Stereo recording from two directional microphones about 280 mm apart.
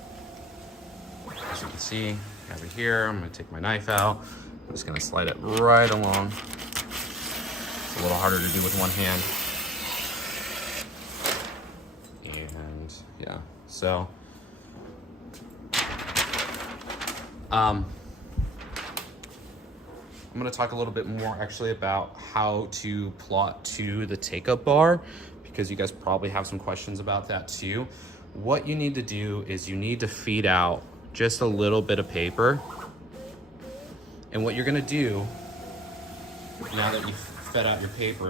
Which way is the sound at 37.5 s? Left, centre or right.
Centre.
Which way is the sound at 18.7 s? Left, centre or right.
Centre.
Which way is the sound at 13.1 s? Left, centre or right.
Centre.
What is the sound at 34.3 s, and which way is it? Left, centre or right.
Speech, centre.